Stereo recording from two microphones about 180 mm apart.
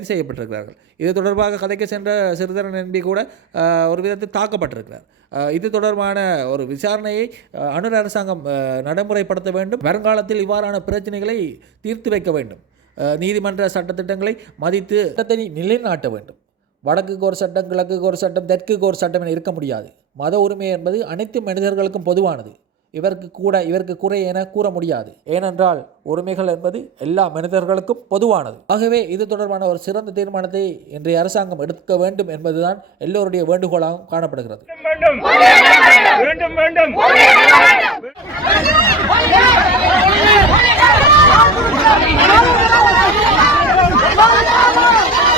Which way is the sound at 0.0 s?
80° right.